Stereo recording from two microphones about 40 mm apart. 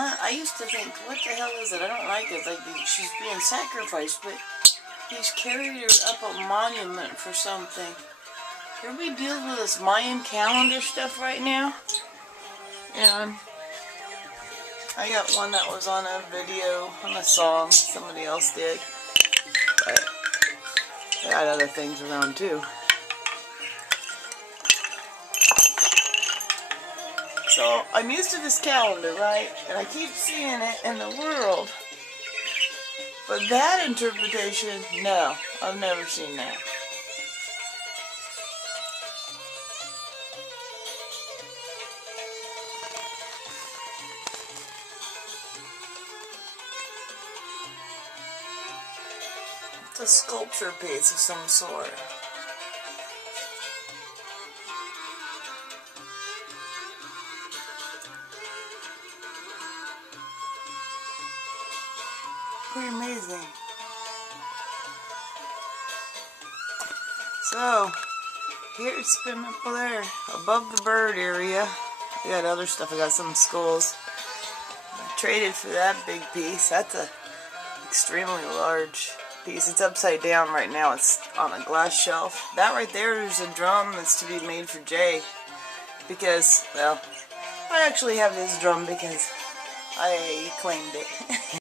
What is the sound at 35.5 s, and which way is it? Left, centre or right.
Speech, left.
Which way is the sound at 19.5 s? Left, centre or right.
Right.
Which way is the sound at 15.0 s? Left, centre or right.
Left.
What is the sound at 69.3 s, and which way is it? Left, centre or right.
Speech, centre.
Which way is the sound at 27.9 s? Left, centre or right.
Left.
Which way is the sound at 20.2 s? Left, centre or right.
Centre.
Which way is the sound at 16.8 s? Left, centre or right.
Right.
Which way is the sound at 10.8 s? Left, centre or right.
Centre.